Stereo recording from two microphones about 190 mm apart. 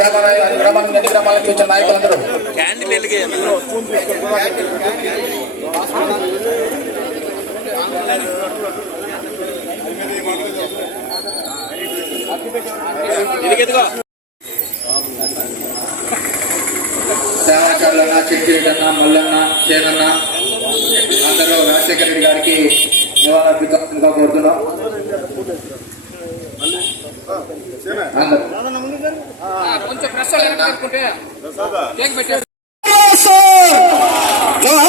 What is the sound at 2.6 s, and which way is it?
A man's voice, 60° left (ahead or behind).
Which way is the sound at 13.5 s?
50° left (ahead or behind).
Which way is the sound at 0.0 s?
45° right (ahead or behind).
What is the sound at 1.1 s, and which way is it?
Speech, 30° right (ahead or behind).